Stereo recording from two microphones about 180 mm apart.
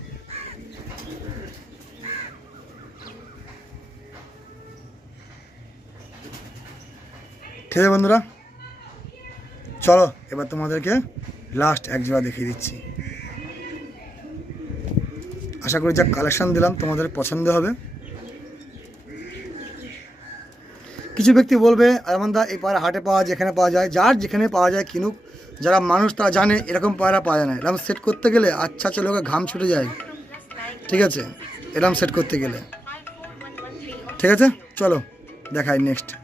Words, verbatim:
ঠিক আছে বন্ধুরা, চলো এবার তোমাদেরকে লাস্ট এক জোড়া দেখিয়ে দিচ্ছি। আশা করি যা কালেকশান দিলাম তোমাদের পছন্দ হবে। কিছু ব্যক্তি বলবে আরমান দা এই পায়রা হাটে পাওয়া যায়, এখানে পাওয়া যায়, যার যেখানে পাওয়া যায় কিনুক। যারা মানুষ তারা জানে এরকম পায়রা পাওয়া যায় না। এরকম সেট করতে গেলে আচ্ছা আচ্ছা লোকে ঘাম ছুটে যায়, ঠিক আছে, এরকম সেট করতে গেলে। ঠিক আছে, চলো দেখাই নেক্সট।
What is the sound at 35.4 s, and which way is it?
Speech, 10° left (ahead or behind).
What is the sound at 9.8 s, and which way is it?
A man's voice, 15° left (ahead or behind).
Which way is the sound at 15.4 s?
15° left (ahead or behind).